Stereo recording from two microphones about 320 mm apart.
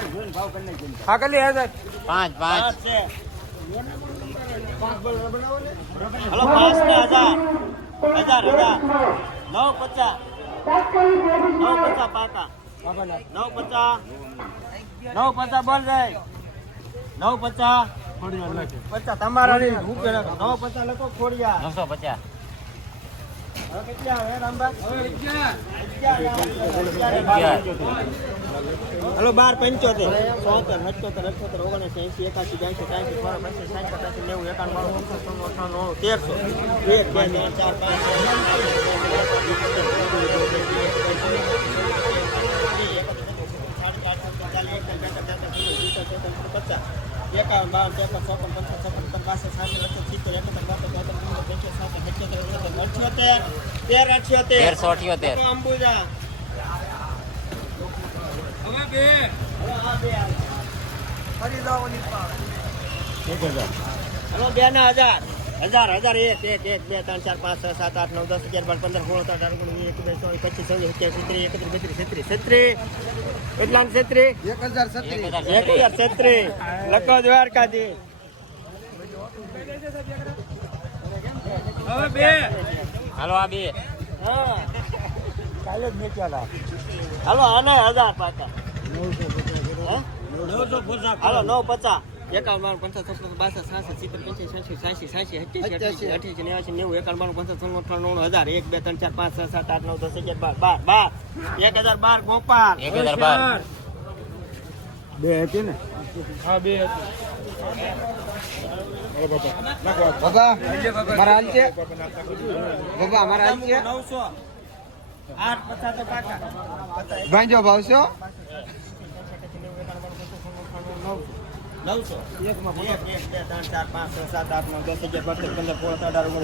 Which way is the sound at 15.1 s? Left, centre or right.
Centre.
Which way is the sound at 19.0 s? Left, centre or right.
Centre.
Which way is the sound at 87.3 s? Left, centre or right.
Right.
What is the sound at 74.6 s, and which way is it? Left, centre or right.
Speech, centre.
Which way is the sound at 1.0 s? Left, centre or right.
Centre.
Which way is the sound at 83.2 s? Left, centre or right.
Centre.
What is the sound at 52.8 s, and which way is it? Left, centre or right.
A man's voice, centre.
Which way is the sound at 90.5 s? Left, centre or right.
Centre.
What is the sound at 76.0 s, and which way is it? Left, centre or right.
Speech, right.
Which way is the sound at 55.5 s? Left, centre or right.
Centre.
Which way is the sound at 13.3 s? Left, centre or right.
Right.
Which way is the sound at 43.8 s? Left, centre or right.
Centre.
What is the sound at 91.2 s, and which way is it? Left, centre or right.
A man's voice, right.